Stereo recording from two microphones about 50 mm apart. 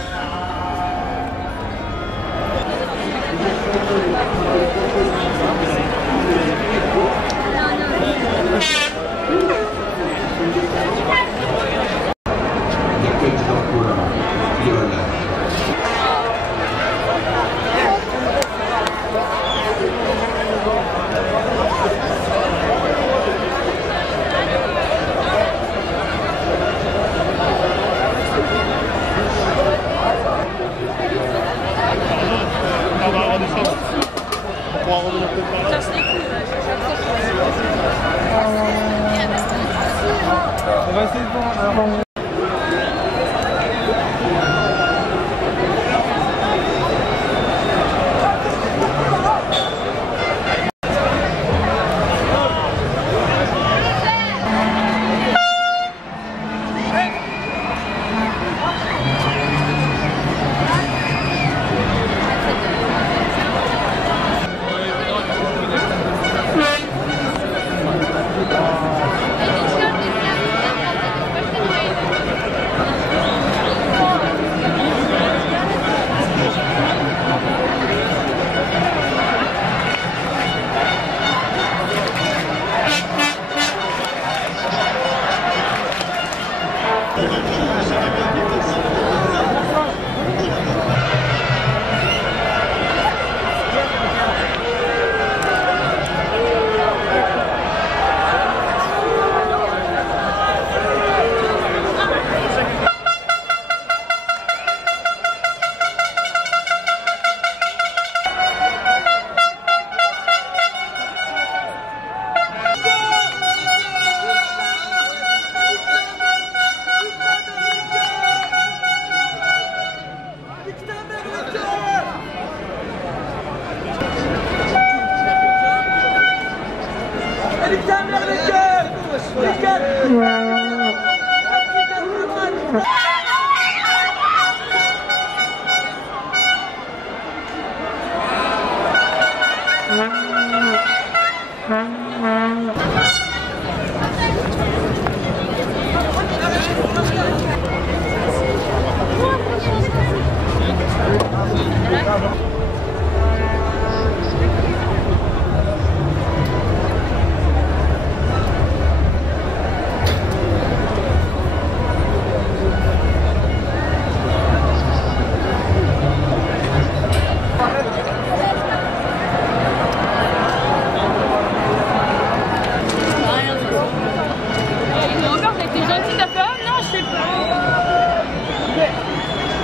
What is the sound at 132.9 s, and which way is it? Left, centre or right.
Music, centre.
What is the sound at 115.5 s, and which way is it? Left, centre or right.
Vehicle, centre.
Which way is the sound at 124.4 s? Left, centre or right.
Centre.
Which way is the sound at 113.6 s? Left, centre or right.
Centre.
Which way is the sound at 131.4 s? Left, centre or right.
Centre.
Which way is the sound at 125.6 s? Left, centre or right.
Centre.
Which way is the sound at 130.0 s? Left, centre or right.
Centre.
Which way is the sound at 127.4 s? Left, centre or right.
Centre.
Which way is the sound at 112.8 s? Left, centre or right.
Centre.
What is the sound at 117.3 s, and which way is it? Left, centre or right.
Music, centre.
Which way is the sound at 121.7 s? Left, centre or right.
Centre.